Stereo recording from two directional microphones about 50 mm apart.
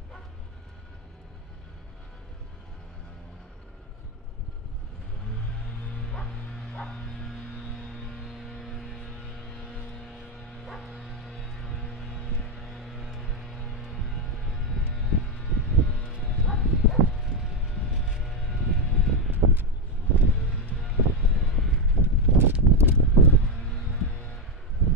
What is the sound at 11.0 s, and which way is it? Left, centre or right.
Music, centre.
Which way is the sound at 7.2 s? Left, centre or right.
Centre.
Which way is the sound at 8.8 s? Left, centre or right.
Centre.